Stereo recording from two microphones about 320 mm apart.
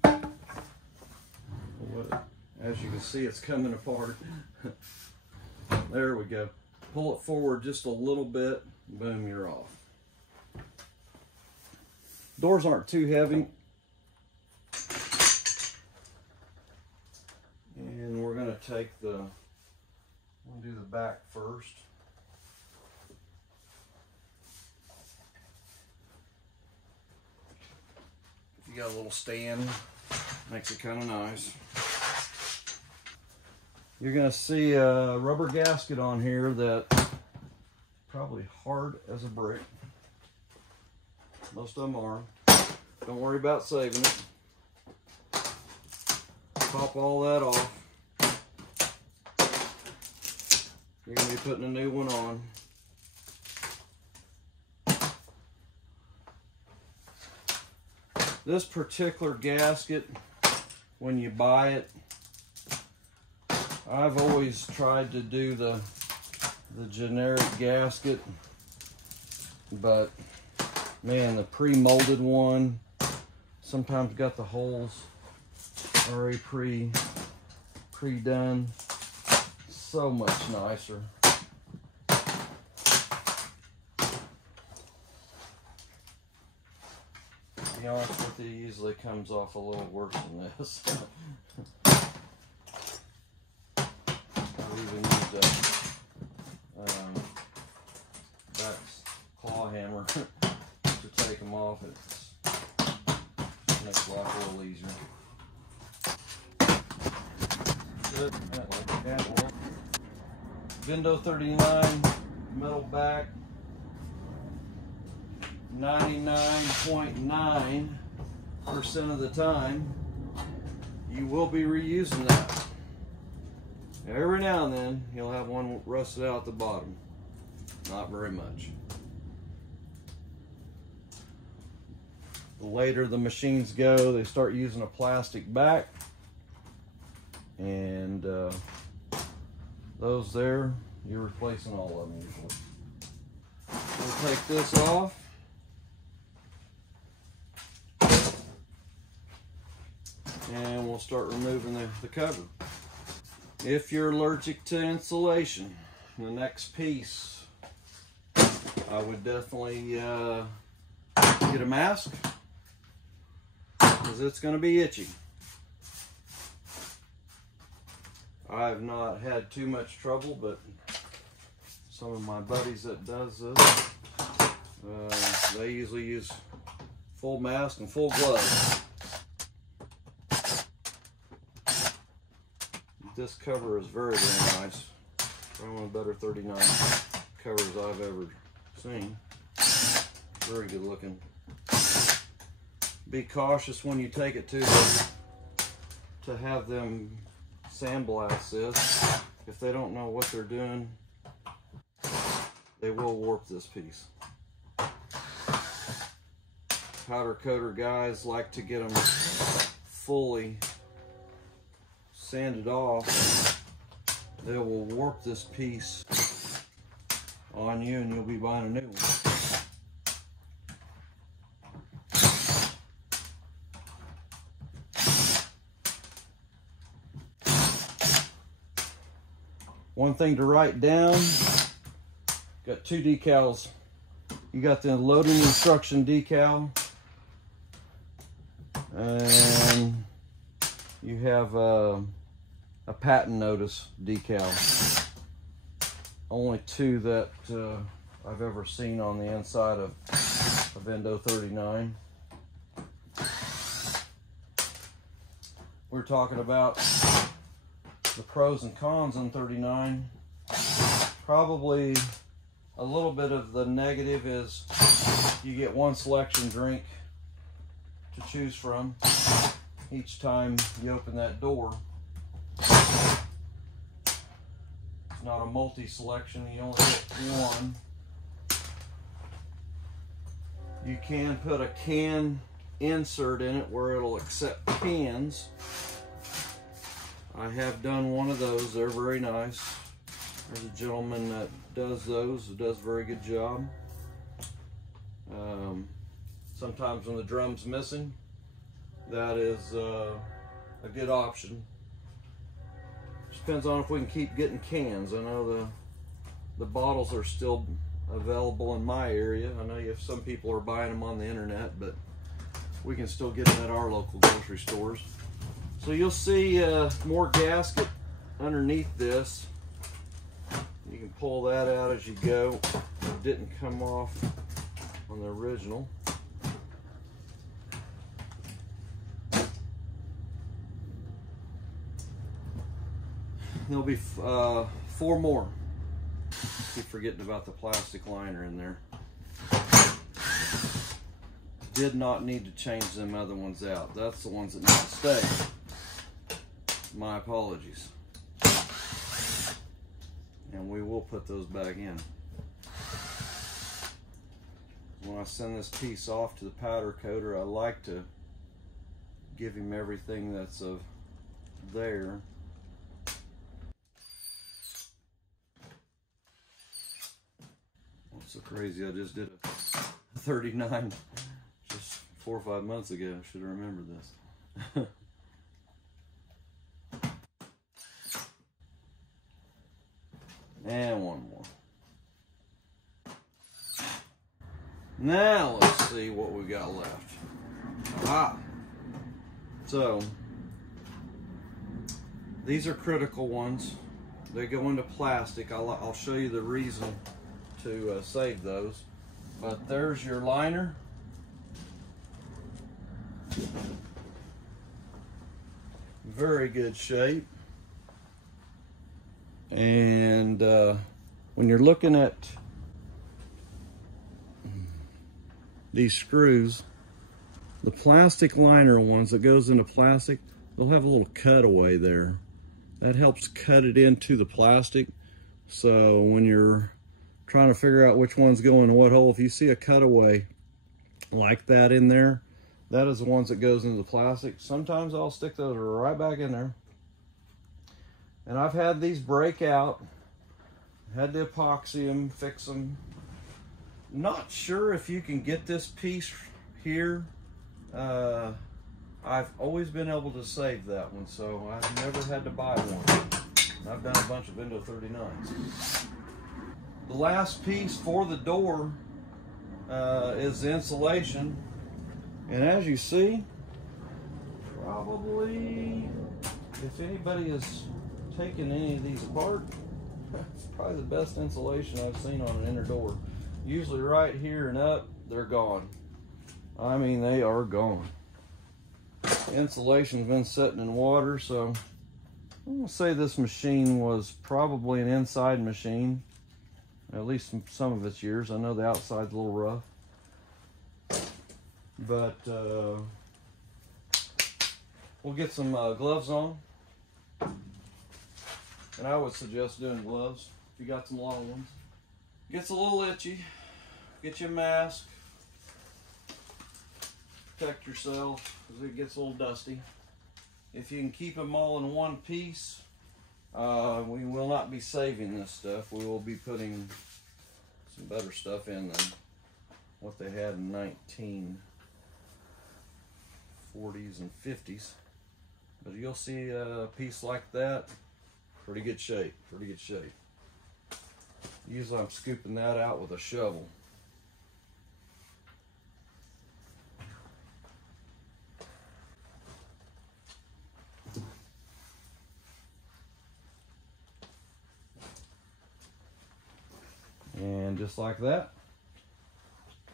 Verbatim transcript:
As you can see, it's coming apart. There we go. Pull it forward just a little bit. Boom, you're off. Doors aren't too heavy. And we're going to take the, we'll do the back first. If you got a little stand, makes it kind of nice. You're going to see a rubber gasket on here that's probably hard as a brick. Most of them are. Don't worry about saving it. Pop all that off. You're going to be putting a new one on. This particular gasket, when you buy it, I've always tried to do the the generic gasket, but man, the pre-molded one sometimes got the holes already pre pre-done. So much nicer. To be honest with you, it usually comes off a little worse than this. Even used a um, back claw hammer to take them off. It makes life a little easier. Good. Vendo thirty-nine metal back, ninety-nine point nine percent of the time you will be reusing that. Every now and then, you'll have one rusted out at the bottom. Not very much. The later the machines go, they start using a plastic back. And uh, those there, you're replacing all of them usually. We'll take this off. And we'll start removing the, the cover. If you're allergic to insulation, the next piece, I would definitely uh, get a mask, because it's going to be itchy. I've not had too much trouble, but some of my buddies that does this, uh, they usually use full mask and full gloves. This cover is very, very nice. Probably one of the better thirty-nine covers I've ever seen. Very good looking. Be cautious when you take it to the, to have them sandblast this. If they don't know what they're doing, they will warp this piece. Powder coater guys like to get them fully sanded off. They will warp this piece on you and you'll be buying a new one. One thing to write down, got two decals. You got the loading instruction decal and you have uh, a patent notice decal. Only two that uh, I've ever seen on the inside of a Vendo thirty-nine. We're talking about the pros and cons on thirty-nine. Probably a little bit of the negative is you get one selection drink to choose from each time you open that door. It's not a multi-selection, you only get one. You can put a can insert in it where it'll accept cans. I have done one of those, they're very nice. There's a gentleman that does those, who does a very good job. Um, sometimes when the drum's missing, that is uh, a good option. Just depends on if we can keep getting cans. I know the the bottles are still available in my area. I know you have some people are buying them on the internet, but we can still get them at our local grocery stores. So you'll see uh, more gasket underneath this. You can pull that out as you go. It didn't come off on the original. There'll be uh, four more. Keep forgetting about the plastic liner in there. Did not need to change them other ones out. That's the ones that need to stay. My apologies. And we will put those back in. When I send this piece off to the powder coater, I like to give him everything that's of there. That's so crazy. I just did a thirty-nine just four or five months ago. I should have remembered this. And one more. Now let's see what we got left. Ah, so these are critical ones. They go into plastic. I'll, I'll show you the reason to uh, save those. But there's your liner. Very good shape. And uh, when you're looking at these screws, the plastic liner ones that goes into plastic, they'll have a little cutaway there. That helps cut it into the plastic. So when you're trying to figure out which one's going in what hole, if you see a cutaway like that in there, that is the ones that goes into the plastic. Sometimes I'll stick those right back in there. And I've had these break out, had to epoxy them, fix them. Not sure if you can get this piece here. Uh, I've always been able to save that one, so I've never had to buy one. I've done a bunch of Endo thirty-nines. The last piece for the door uh, is the insulation. And as you see, probably, if anybody has taken any of these apart, it's probably the best insulation I've seen on an inner door. Usually right here and up, they're gone. I mean, they are gone. Insulation's been sitting in water, so I'm gonna say this machine was probably an inside machine, at least some of its years. I know the outside's a little rough, but uh, we'll get some uh, gloves on. And I would suggest doing gloves if you got some long ones. Gets a little itchy. Get you a mask. Protect yourself because it gets a little dusty. If you can keep them all in one piece, uh, we will not be saving this stuff. We will be putting some better stuff in than what they had in nineteen forties and fifties. But you'll see a piece like that. Pretty good shape, pretty good shape. Usually I'm scooping that out with a shovel. And just like that,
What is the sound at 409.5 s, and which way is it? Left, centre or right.
Speech, right.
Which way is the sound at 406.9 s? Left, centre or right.
Right.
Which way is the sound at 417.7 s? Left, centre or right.
Right.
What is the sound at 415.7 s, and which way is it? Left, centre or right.
Speech, right.